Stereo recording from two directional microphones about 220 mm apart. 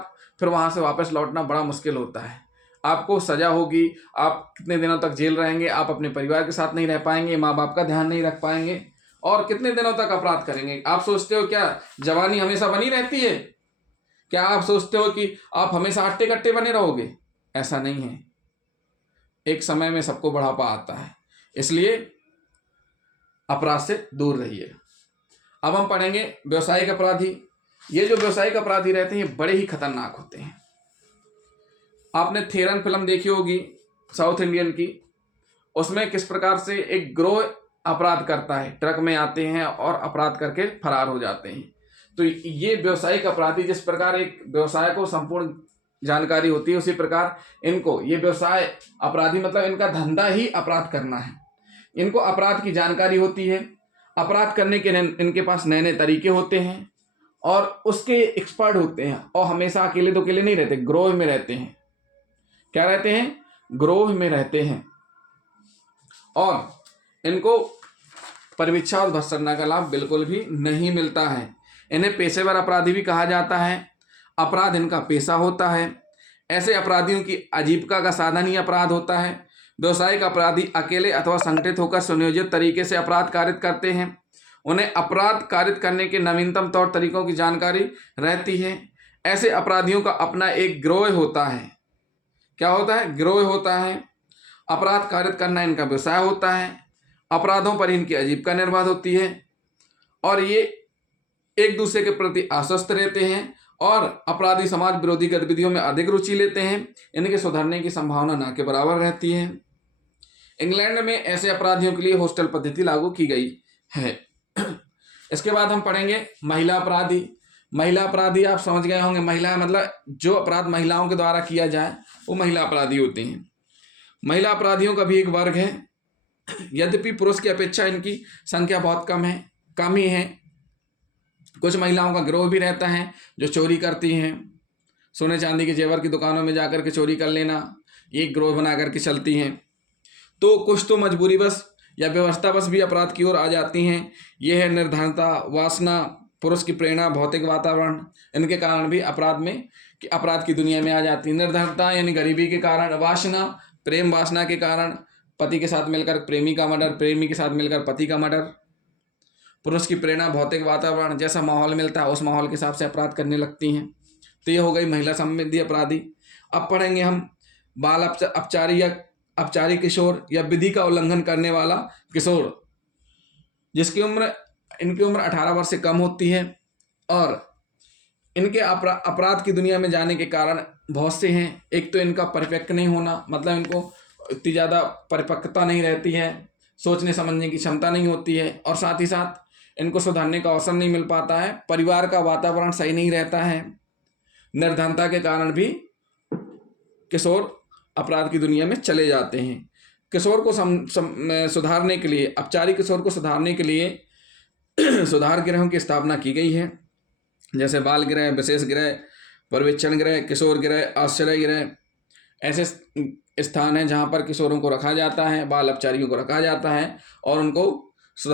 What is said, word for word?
फिर वहाँ से वापस लौटना बड़ा मुश्किल होता है। आपको सज़ा होगी, आप कितने दिनों तक जेल रहेंगे, आप अपने परिवार के साथ नहीं रह पाएंगे, माँ बाप का ध्यान नहीं रख पाएंगे और कितने दिनों तक अपराध करेंगे। आप सोचते हो क्या जवानी हमेशा बनी रहती है? क्या आप सोचते हो कि आप हमेशा हट्टे कट्टे बने रहोगे? ऐसा नहीं है। एक समय में सबको बुढ़ापा आता है, इसलिए अपराध से दूर रहिए। अब हम पढ़ेंगे व्यावसायिक अपराधी। ये जो व्यावसायिक अपराधी रहते हैं बड़े ही खतरनाक होते हैं। आपने थेरन फिल्म देखी होगी साउथ इंडियन की, उसमें किस प्रकार से एक गिरोह अपराध करता है, ट्रक में आते हैं और अपराध करके फरार हो जाते हैं। तो ये व्यावसायिक अपराधी, जिस प्रकार एक व्यवसाय को संपूर्ण जानकारी होती है उसी प्रकार इनको, ये व्यवसाय अपराधी मतलब इनका धंधा ही अपराध करना है। इनको अपराध की जानकारी होती है, अपराध करने के इनके पास नए नए तरीके होते हैं और उसके एक्सपर्ट होते हैं और हमेशा अकेले तो अकेले नहीं रहते, गिरोह में रहते हैं। क्या रहते हैं? गिरोह में रहते हैं और इनको परिवीक्षा और भर्त्सना का लाभ बिल्कुल भी नहीं मिलता है। इन्हें पेशेवर अपराधी भी कहा जाता है। अपराध इनका पेशा होता है। ऐसे अपराधियों की आजीविका का साधन ही अपराध होता है। व्यावसायिक अपराधी अकेले अथवा संगठित होकर सुनियोजित तरीके से अपराध कारित करते हैं। उन्हें अपराध कारित करने के नवीनतम तौर तरीकों की जानकारी रहती है। ऐसे अपराधियों का अपना एक गिरोह होता है। क्या होता है? गिरोह होता है। अपराध कारित करना इनका व्यवसाय होता है। अपराधों पर इनकी आजीविका निर्भर होती है और ये एक दूसरे के प्रति आश्वस्त रहते हैं और अपराधी समाज विरोधी गतिविधियों में अधिक रुचि लेते हैं। इनके सुधरने की संभावना ना के बराबर रहती है। इंग्लैंड में ऐसे अपराधियों के लिए हॉस्टल पद्धति लागू की गई है। इसके बाद हम पढ़ेंगे महिला अपराधी। महिला अपराधी आप समझ गए होंगे, महिला मतलब जो अपराध महिलाओं के द्वारा किया जाए वो महिला अपराधी होते हैं। महिला अपराधियों का भी एक वर्ग है, यद्यपि पुरुष की अपेक्षा इनकी संख्या बहुत कम है कम ही है। कुछ महिलाओं का गिरोह भी रहता है जो चोरी करती हैं। सोने चांदी के जेवर की दुकानों में जाकर के चोरी कर लेना, ये गिरोह बना करके चलती हैं। तो कुछ तो मजबूरीवश या व्यवस्थावश भी अपराध की ओर आ जाती हैं। यह है निर्धनता, वासना, पुरुष की प्रेरणा, भौतिक वातावरण, इनके कारण भी अपराध में कि अपराध की दुनिया में आ जाती है। निर्धनता यानी गरीबी के कारण, वासना प्रेम वासना के कारण, पति के साथ मिलकर प्रेमी का मर्डर, प्रेमी के साथ मिलकर पति का मर्डर। पुरुष की प्रेरणा, भौतिक वातावरण, जैसा माहौल मिलता है उस माहौल के हिसाब से अपराध करने लगती हैं। तो ये हो गई महिला संबंधी अपराधी। अब पढ़ेंगे हम बाल अपचारी या अपचारी किशोर या विधि का उल्लंघन करने वाला किशोर, जिसकी उम्र इनकी उम्र अठारह वर्ष से कम होती है और इनके अपरा, अपराध की दुनिया में जाने के कारण बहुत से हैं। एक तो इनका परिपक्व नहीं होना, मतलब इनको इतनी ज़्यादा परिपक्वता नहीं रहती है, सोचने समझने की क्षमता नहीं होती है और साथ ही साथ इनको सुधारने का अवसर नहीं मिल पाता है। परिवार का वातावरण सही नहीं रहता है। निर्धनता के कारण भी किशोर अपराध की दुनिया में चले जाते हैं। किशोर को सम, सम, सुधारने के लिए, अपचारी किशोर को सुधारने के लिए सुधार गृहों की स्थापना की गई है, जैसे बाल गृह, विशेष गृह, पर्यवेक्षण गृह, किशोर गृह, आश्रय गृह। ऐसे स्थान हैं जहाँ पर किशोरों को रखा जाता है, बाल अपचारियों को रखा जाता है और उनको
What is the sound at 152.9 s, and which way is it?
Speech, 45° left (ahead or behind).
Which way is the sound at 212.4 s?
35° left (ahead or behind).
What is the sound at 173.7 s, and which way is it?
Speech, 45° left (ahead or behind).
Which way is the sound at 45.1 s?
25° right (ahead or behind).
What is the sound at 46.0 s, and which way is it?
Speech, 10° right (ahead or behind).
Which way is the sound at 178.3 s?
50° left (ahead or behind).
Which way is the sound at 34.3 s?
Centre (ahead or behind).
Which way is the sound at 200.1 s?
40° left (ahead or behind).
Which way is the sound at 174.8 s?
45° left (ahead or behind).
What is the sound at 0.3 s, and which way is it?
Speech, 5° left (ahead or behind).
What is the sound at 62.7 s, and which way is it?
Speech, 35° right (ahead or behind).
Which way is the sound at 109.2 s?
25° left (ahead or behind).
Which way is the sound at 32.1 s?
10° left (ahead or behind).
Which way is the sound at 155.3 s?
30° left (ahead or behind).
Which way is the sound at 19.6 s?
25° left (ahead or behind).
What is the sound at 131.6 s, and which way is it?
Speech, 45° left (ahead or behind).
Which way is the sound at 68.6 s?
10° left (ahead or behind).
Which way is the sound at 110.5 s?
25° left (ahead or behind).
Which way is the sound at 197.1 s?
40° left (ahead or behind).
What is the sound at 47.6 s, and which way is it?
Speech, 25° right (ahead or behind).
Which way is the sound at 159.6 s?
40° left (ahead or behind).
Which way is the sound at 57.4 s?
20° right (ahead or behind).